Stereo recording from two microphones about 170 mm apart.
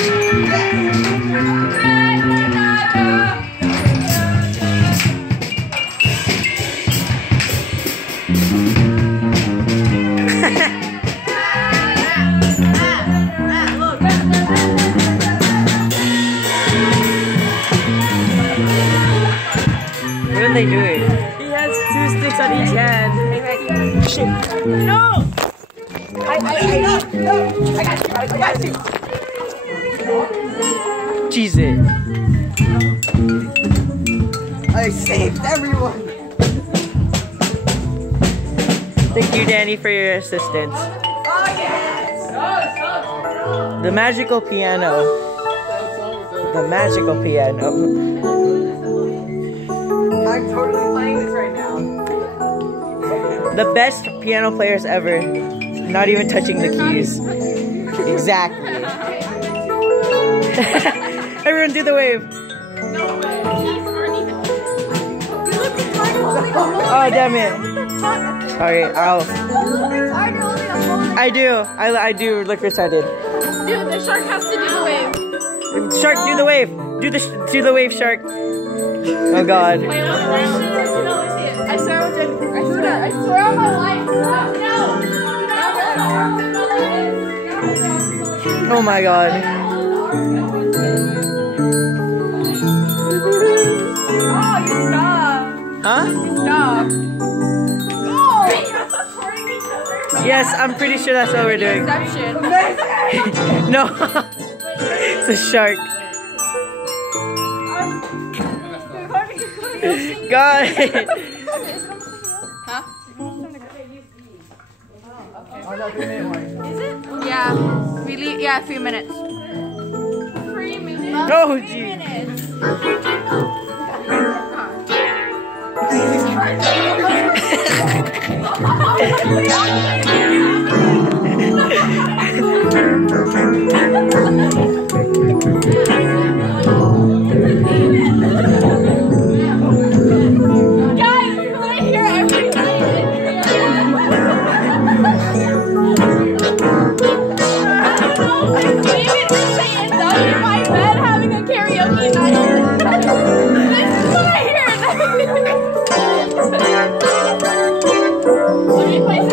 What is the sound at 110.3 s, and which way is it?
Speech, 5° right (ahead or behind).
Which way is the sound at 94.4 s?
5° right (ahead or behind).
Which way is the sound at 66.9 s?
10° right (ahead or behind).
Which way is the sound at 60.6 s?
10° right (ahead or behind).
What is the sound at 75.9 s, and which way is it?
Speech, 15° right (ahead or behind).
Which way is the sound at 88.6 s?
20° right (ahead or behind).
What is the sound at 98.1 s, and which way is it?
Music, 5° right (ahead or behind).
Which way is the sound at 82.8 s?
15° right (ahead or behind).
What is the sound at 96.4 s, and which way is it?
Music, 10° right (ahead or behind).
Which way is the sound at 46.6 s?
20° right (ahead or behind).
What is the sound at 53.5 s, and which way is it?
Speech, 10° right (ahead or behind).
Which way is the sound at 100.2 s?
10° right (ahead or behind).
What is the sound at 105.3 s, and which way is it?
Speech, 10° right (ahead or behind).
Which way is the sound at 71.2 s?
20° right (ahead or behind).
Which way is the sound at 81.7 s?
15° right (ahead or behind).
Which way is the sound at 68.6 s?
15° right (ahead or behind).